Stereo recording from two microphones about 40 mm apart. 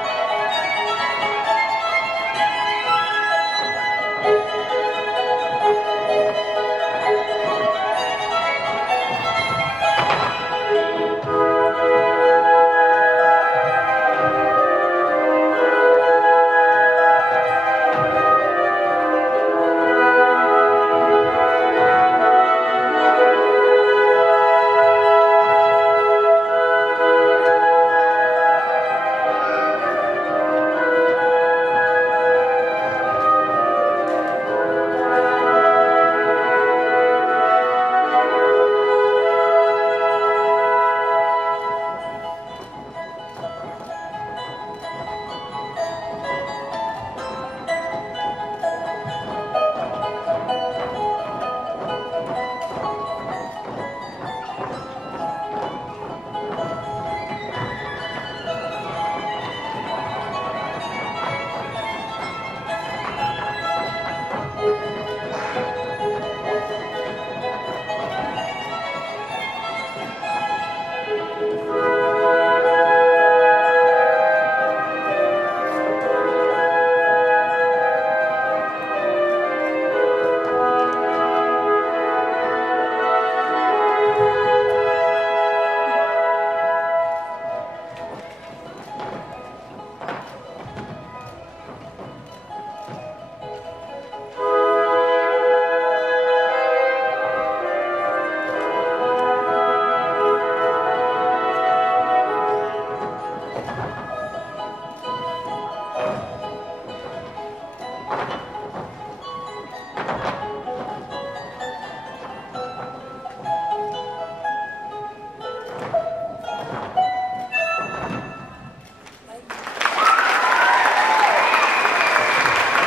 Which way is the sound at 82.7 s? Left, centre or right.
Centre.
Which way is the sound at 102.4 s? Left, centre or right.
Centre.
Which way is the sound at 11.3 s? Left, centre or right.
Centre.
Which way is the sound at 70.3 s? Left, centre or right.
Centre.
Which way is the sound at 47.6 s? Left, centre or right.
Centre.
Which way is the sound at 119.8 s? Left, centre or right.
Centre.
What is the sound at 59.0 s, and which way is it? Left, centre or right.
Music, centre.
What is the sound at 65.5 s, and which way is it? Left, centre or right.
Music, centre.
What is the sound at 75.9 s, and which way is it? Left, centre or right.
Music, centre.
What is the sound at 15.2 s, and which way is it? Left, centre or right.
Music, centre.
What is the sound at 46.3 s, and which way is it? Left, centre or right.
Music, centre.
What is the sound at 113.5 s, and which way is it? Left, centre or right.
Music, centre.